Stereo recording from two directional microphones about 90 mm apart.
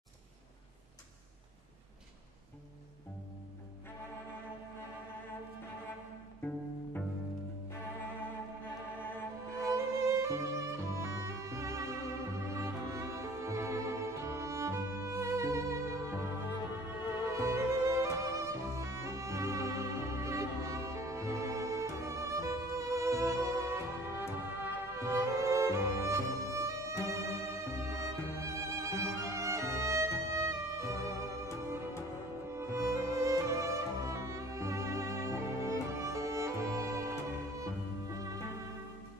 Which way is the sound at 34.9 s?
35° right (ahead or behind).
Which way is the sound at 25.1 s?
30° right (ahead or behind).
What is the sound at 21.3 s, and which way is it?
Music, 35° right (ahead or behind).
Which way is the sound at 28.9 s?
35° right (ahead or behind).